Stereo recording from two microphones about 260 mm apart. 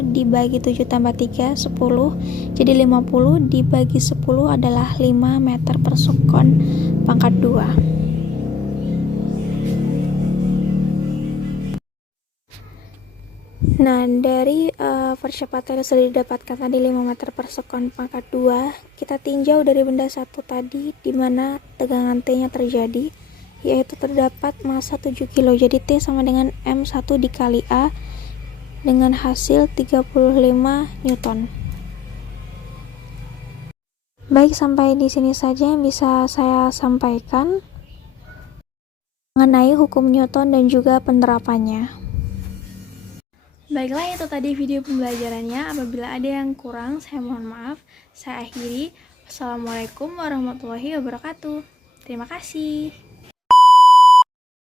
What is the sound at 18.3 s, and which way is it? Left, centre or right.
A woman's voice, left.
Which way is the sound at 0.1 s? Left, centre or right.
Left.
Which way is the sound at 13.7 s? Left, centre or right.
Left.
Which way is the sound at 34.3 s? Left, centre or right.
Left.